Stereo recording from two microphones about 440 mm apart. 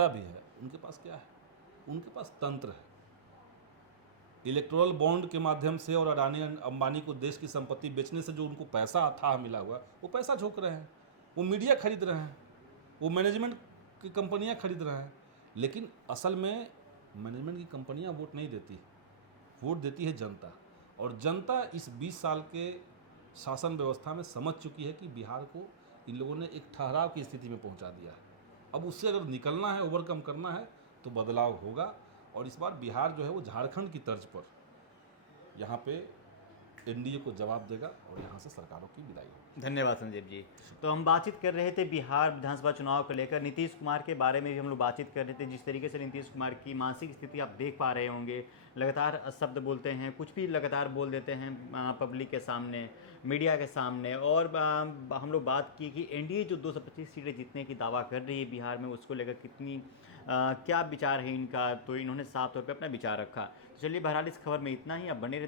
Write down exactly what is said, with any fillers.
भी है, उनके पास क्या है? उनके पास तंत्र है। इलेक्टोरल बॉन्ड के माध्यम से और अडानी अंबानी को देश की संपत्ति बेचने से जो उनको पैसा अथाह मिला हुआ, वो पैसा झोंक रहे हैं, वो मीडिया खरीद रहे हैं, वो मैनेजमेंट की कंपनियां खरीद रहे हैं। लेकिन असल में मैनेजमेंट की कंपनियां वोट नहीं देती, वोट देती है जनता। और जनता इस बीस साल के शासन व्यवस्था में समझ चुकी है कि बिहार को इन लोगों ने एक ठहराव की स्थिति में पहुंचा दिया है। अब उससे अगर निकलना है, ओवरकम करना है, तो बदलाव होगा। और इस बार बिहार जो है वो झारखंड की तर्ज पर यहाँ पे एनडीए को जवाब देगा और यहाँ से सरकारों की विदाई होगी। धन्यवाद संजीव जी। तो हम बातचीत कर रहे थे बिहार विधानसभा चुनाव को लेकर, नीतीश कुमार के बारे में भी हम लोग बातचीत कर रहे थे। जिस तरीके से नीतीश कुमार की मानसिक स्थिति आप देख पा रहे होंगे, लगातार शब्द बोलते हैं, कुछ भी लगातार बोल देते हैं पब्लिक के सामने, मीडिया के सामने। और हम लोग बात की कि एनडीए जो दो सौ पच्चीस सीटें जीतने की दावा कर रही है बिहार में, उसको लेकर कितनी आ, क्या विचार है इनका, तो इन्होंने साफ तौर पर अपना विचार रखा। तो चलिए बहरहाल इस खबर में इतना ही। अब बने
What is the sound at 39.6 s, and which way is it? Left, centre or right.
Speech, left.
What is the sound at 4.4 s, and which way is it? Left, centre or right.
A man's voice, right.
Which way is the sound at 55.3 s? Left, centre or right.
Left.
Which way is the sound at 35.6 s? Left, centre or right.
Right.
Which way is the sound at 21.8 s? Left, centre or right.
Right.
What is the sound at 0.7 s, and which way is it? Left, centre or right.
A man's voice, right.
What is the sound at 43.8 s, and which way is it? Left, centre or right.
Speech, left.